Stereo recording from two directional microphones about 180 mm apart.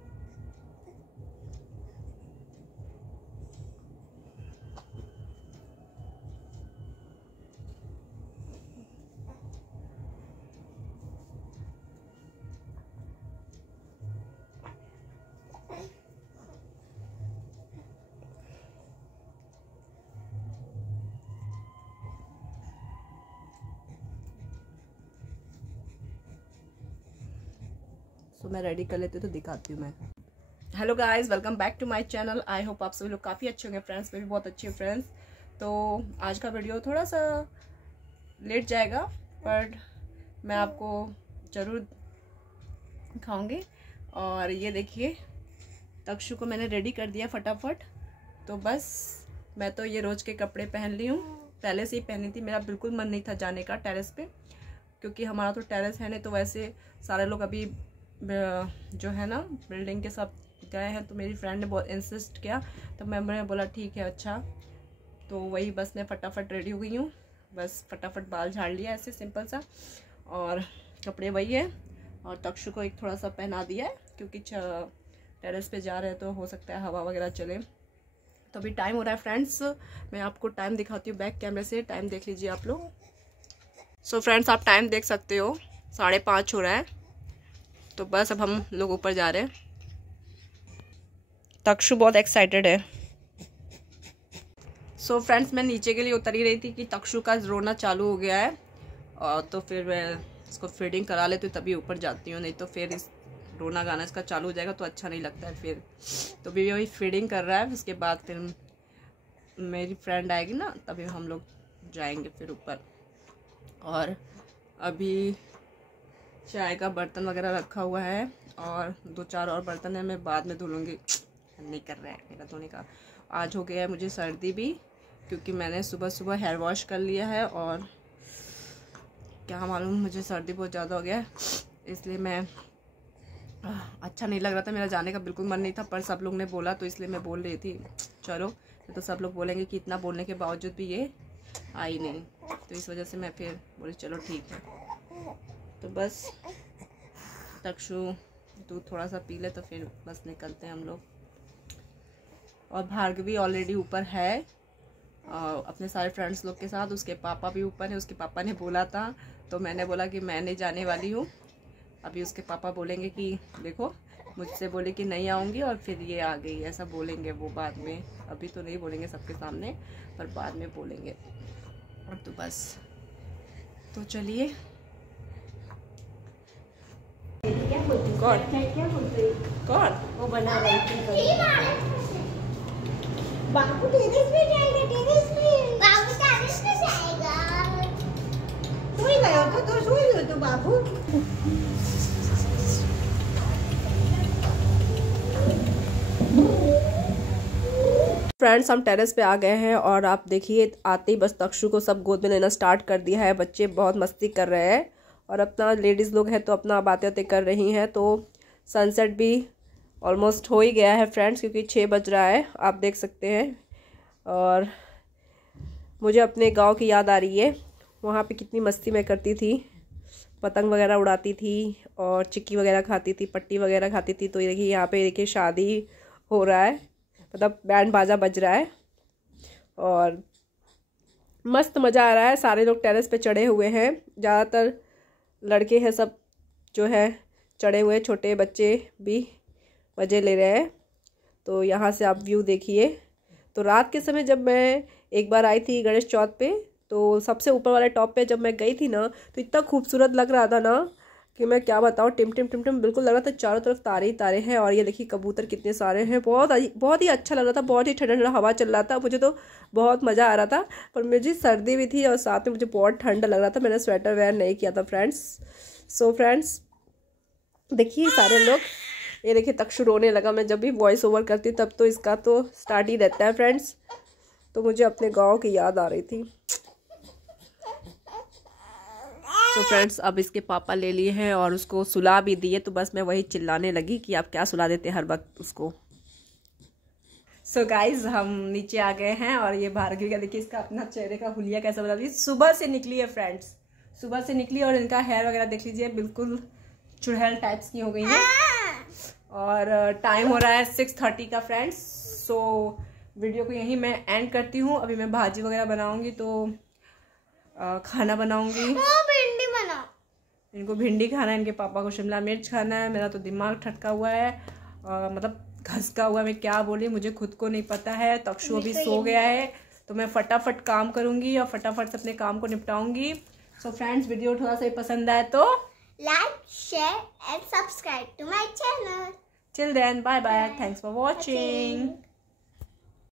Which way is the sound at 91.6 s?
5° right (ahead or behind).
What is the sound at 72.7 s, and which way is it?
Speech, 5° right (ahead or behind).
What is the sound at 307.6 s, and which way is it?
Speech, 15° right (ahead or behind).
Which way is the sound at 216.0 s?
10° left (ahead or behind).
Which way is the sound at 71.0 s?
5° left (ahead or behind).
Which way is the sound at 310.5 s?
10° right (ahead or behind).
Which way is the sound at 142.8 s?
5° left (ahead or behind).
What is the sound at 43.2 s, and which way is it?
Speech, 5° left (ahead or behind).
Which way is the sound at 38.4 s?
10° left (ahead or behind).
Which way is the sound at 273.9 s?
30° left (ahead or behind).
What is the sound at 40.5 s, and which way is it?
Speech, 5° left (ahead or behind).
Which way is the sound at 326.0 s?
5° left (ahead or behind).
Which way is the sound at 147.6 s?
Centre (ahead or behind).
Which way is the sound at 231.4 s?
10° left (ahead or behind).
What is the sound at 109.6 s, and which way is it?
Speech, 5° right (ahead or behind).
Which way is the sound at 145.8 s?
Centre (ahead or behind).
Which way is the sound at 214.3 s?
5° left (ahead or behind).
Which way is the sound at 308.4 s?
5° left (ahead or behind).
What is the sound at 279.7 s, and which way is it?
Speech, 5° left (ahead or behind).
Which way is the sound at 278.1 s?
35° left (ahead or behind).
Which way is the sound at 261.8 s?
15° left (ahead or behind).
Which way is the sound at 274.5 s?
15° left (ahead or behind).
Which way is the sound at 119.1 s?
5° left (ahead or behind).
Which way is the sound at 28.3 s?
Centre (ahead or behind).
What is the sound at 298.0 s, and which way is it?
Babbling, 10° left (ahead or behind).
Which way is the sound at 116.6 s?
Centre (ahead or behind).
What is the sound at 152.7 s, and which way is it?
Speech, 10° left (ahead or behind).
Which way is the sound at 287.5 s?
10° right (ahead or behind).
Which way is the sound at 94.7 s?
Centre (ahead or behind).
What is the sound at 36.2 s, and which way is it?
Speech, 10° left (ahead or behind).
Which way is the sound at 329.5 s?
10° right (ahead or behind).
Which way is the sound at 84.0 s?
Centre (ahead or behind).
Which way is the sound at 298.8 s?
15° right (ahead or behind).